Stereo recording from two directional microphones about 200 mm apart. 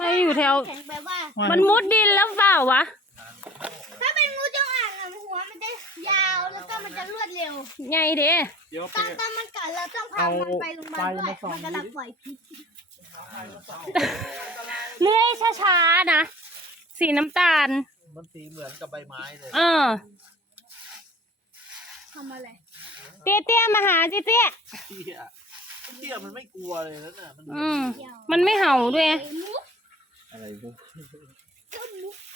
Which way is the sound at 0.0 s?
5° left (ahead or behind).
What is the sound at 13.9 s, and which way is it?
Speech, centre (ahead or behind).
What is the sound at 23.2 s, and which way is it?
A child's voice, 10° left (ahead or behind).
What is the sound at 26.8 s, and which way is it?
Speech, 20° right (ahead or behind).